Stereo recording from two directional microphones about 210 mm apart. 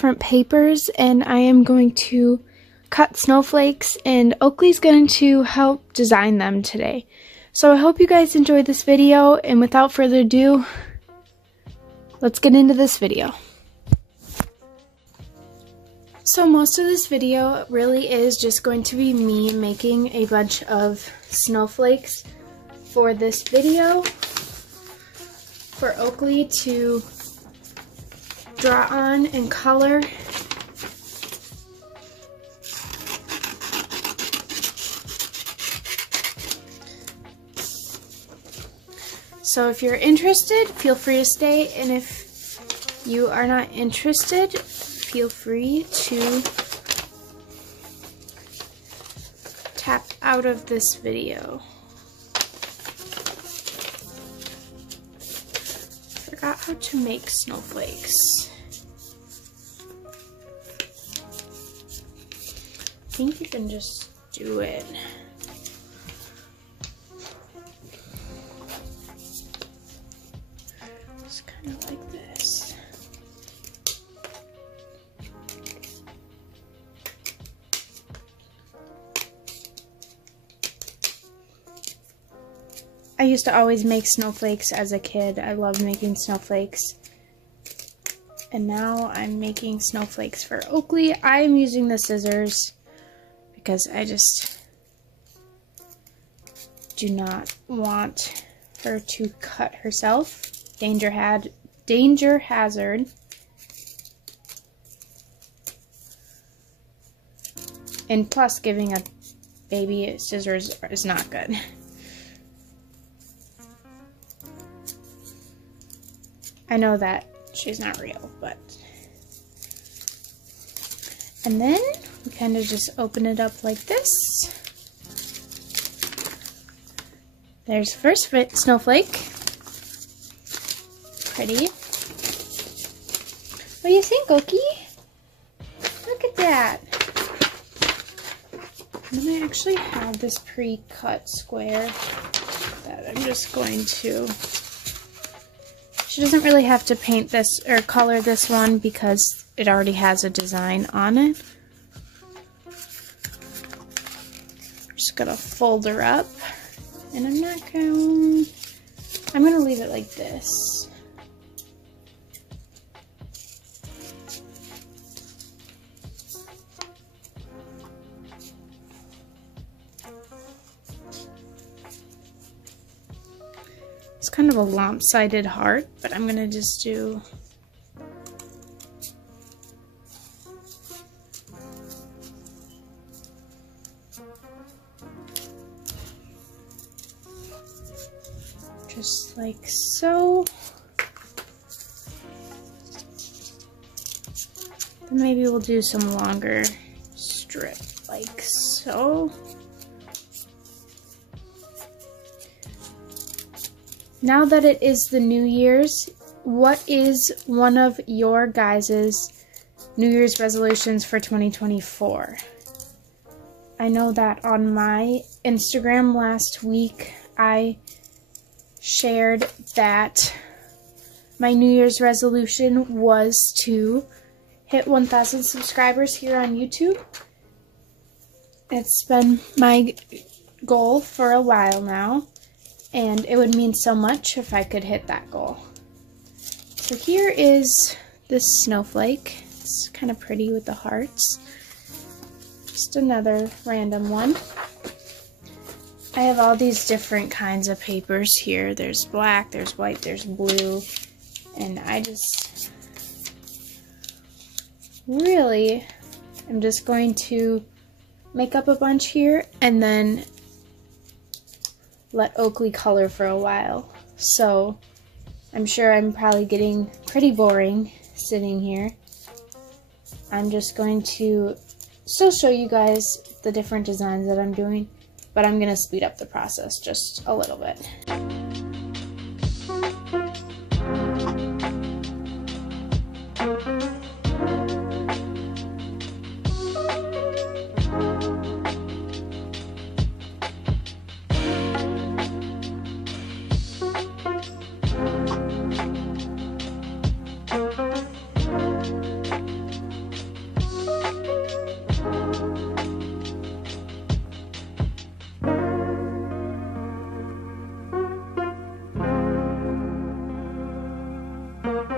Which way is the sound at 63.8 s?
55° right (ahead or behind).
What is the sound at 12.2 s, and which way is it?
Speech, 10° right (ahead or behind).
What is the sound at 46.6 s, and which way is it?
Typewriter, 20° right (ahead or behind).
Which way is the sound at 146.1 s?
45° right (ahead or behind).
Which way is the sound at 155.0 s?
50° right (ahead or behind).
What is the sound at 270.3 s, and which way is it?
Speech, 45° right (ahead or behind).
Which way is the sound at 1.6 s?
15° left (ahead or behind).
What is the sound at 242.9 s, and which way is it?
Speech, 45° right (ahead or behind).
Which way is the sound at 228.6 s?
50° right (ahead or behind).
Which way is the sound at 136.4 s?
45° right (ahead or behind).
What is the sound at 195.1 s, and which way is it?
Speech, 50° right (ahead or behind).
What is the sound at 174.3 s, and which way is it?
Speech, 55° right (ahead or behind).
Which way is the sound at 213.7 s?
50° right (ahead or behind).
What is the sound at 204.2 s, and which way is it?
Speech, 50° right (ahead or behind).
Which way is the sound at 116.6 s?
50° right (ahead or behind).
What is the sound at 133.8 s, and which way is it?
Speech, 45° right (ahead or behind).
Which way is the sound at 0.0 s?
15° right (ahead or behind).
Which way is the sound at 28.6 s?
55° right (ahead or behind).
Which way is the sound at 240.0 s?
50° right (ahead or behind).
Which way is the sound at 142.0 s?
25° right (ahead or behind).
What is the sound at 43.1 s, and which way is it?
A woman's voice, 55° right (ahead or behind).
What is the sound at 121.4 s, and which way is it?
Speech, 50° right (ahead or behind).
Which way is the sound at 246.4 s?
50° right (ahead or behind).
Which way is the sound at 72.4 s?
30° right (ahead or behind).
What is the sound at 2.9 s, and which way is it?
Speech, 10° right (ahead or behind).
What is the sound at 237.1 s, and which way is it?
Speech, 50° right (ahead or behind).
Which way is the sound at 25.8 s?
55° right (ahead or behind).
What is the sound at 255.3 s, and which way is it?
Speech, 45° right (ahead or behind).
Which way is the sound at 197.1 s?
55° right (ahead or behind).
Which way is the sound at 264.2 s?
45° right (ahead or behind).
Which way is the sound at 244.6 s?
20° right (ahead or behind).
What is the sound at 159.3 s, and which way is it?
Speech, 45° right (ahead or behind).